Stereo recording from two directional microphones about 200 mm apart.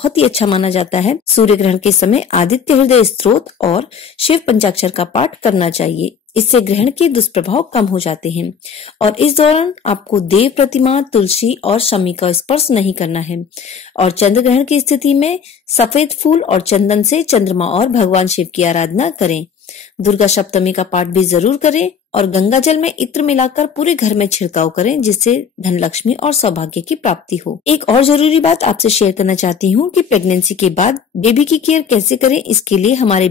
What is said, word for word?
बहुत ही अच्छा माना जाता है। सूर्य ग्रहण के समय आदित्य हृदय स्त्रोत और शिव पंचाक्षर का पाठ करना चाहिए। इससे ग्रहण के दुष्प्रभाव कम हो जाते हैं और इस दौरान आपको देव प्रतिमा, तुलसी और शमी का स्पर्श नहीं करना है। और चंद्र ग्रहण की स्थिति में सफेद फूल और चंदन से चंद्रमा और भगवान शिव की आराधना करें। दुर्गा सप्तमी का पाठ भी जरूर करें और गंगा जल में इत्र मिलाकर पूरे घर में छिड़काव करें, जिससे धन लक्ष्मी और सौभाग्य की प्राप्ति हो। एक और जरूरी बात आपसे शेयर करना चाहती हूँ कि प्रेगनेंसी के बाद बेबी की केयर कैसे करें, इसके लिए हमारे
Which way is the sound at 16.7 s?
30° left (ahead or behind).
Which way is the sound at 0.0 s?
30° left (ahead or behind).